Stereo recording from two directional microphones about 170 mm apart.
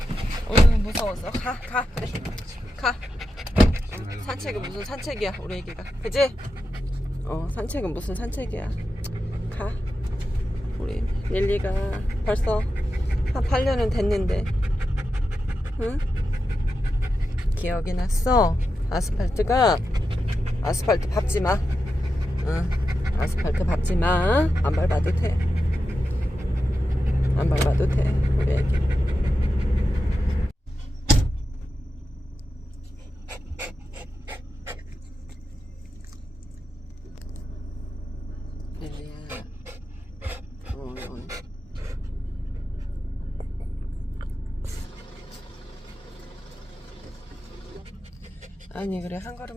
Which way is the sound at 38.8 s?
30° left (ahead or behind).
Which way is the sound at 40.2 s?
10° right (ahead or behind).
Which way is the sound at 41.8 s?
15° right (ahead or behind).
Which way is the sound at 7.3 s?
10° left (ahead or behind).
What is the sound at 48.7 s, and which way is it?
Speech, 10° left (ahead or behind).